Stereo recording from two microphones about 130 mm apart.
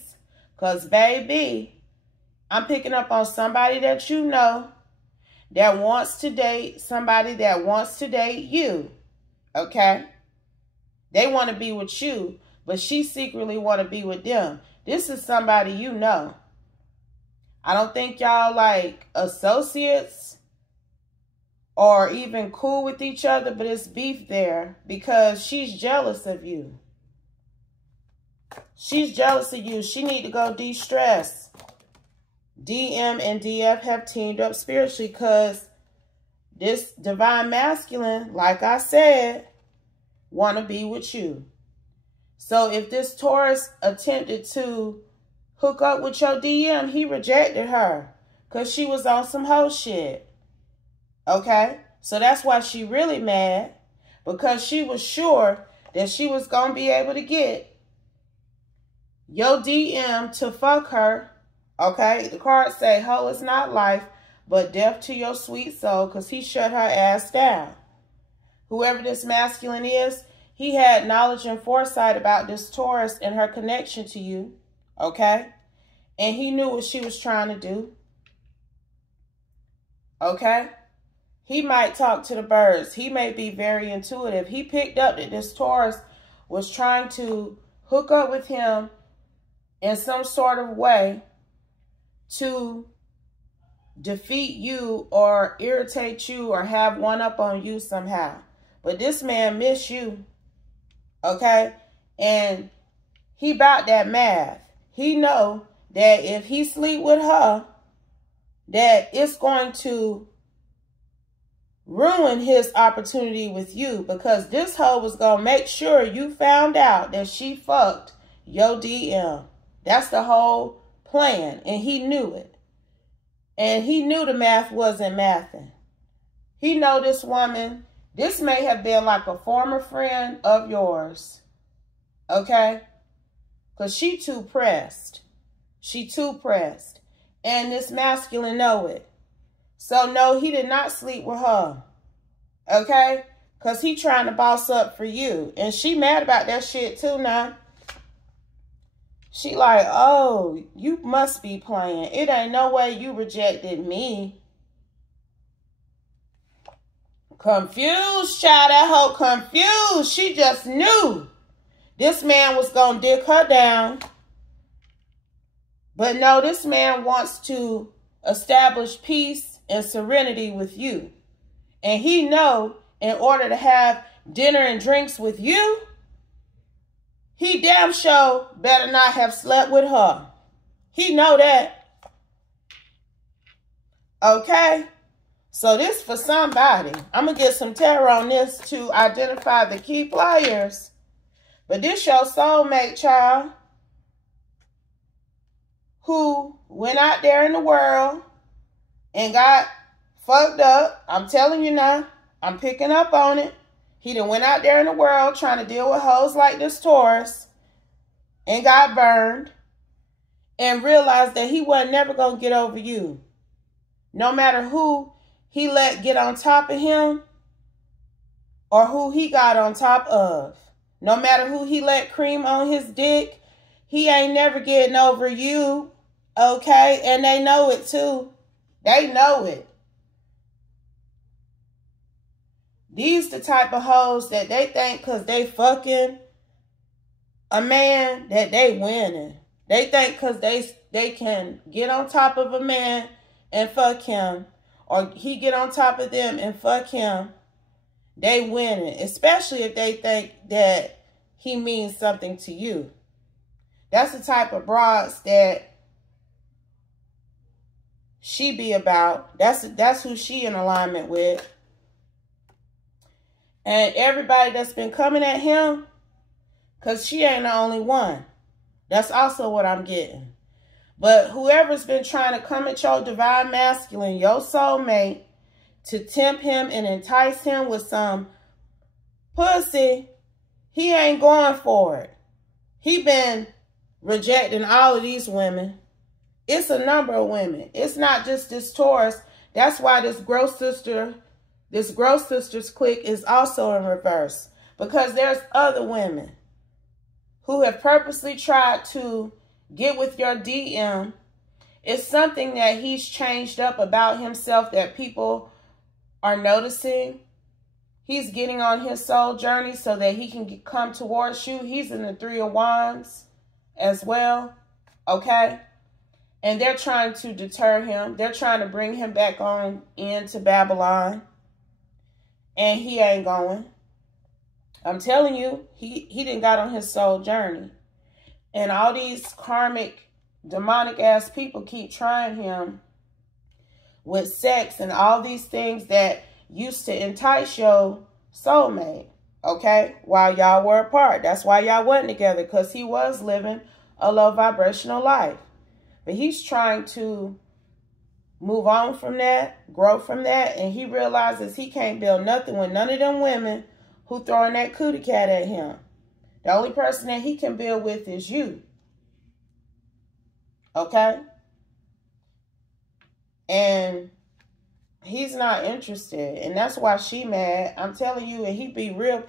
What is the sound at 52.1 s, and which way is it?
Speech, 35° left (ahead or behind).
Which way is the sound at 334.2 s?
25° left (ahead or behind).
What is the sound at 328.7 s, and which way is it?
Speech, 20° left (ahead or behind).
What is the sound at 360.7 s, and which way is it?
Speech, 25° left (ahead or behind).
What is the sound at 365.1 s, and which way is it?
Speech, 25° left (ahead or behind).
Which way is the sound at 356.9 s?
25° left (ahead or behind).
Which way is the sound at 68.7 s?
30° left (ahead or behind).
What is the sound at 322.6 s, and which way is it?
Speech, 20° left (ahead or behind).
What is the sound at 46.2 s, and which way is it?
Speech, 25° left (ahead or behind).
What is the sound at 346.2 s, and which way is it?
Speech, 25° left (ahead or behind).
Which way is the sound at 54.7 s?
30° left (ahead or behind).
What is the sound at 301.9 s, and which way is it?
Speech, 20° left (ahead or behind).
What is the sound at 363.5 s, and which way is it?
Speech, 25° left (ahead or behind).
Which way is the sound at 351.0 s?
15° left (ahead or behind).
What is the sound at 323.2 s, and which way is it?
Speech, 25° left (ahead or behind).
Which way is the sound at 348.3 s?
30° left (ahead or behind).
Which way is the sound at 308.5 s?
30° left (ahead or behind).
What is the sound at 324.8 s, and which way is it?
Speech, 30° left (ahead or behind).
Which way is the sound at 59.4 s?
25° left (ahead or behind).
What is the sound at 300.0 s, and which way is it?
Speech, 25° left (ahead or behind).